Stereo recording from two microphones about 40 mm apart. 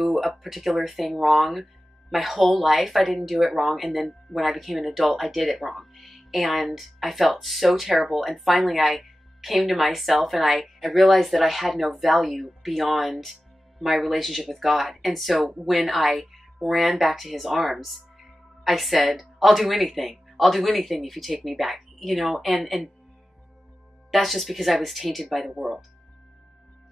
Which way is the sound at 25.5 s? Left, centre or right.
Centre.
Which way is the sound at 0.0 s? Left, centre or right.
Centre.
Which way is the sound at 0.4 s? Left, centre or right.
Centre.